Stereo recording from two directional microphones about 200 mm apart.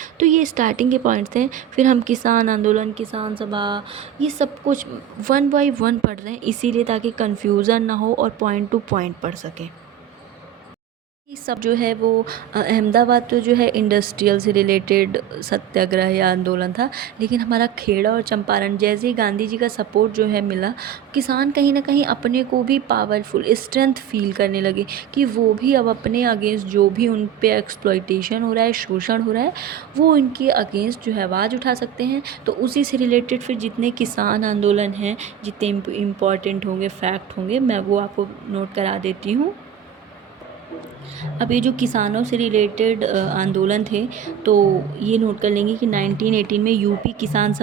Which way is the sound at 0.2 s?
40° right (ahead or behind).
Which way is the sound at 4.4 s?
40° right (ahead or behind).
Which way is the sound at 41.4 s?
40° right (ahead or behind).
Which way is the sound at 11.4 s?
45° right (ahead or behind).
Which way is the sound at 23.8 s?
50° right (ahead or behind).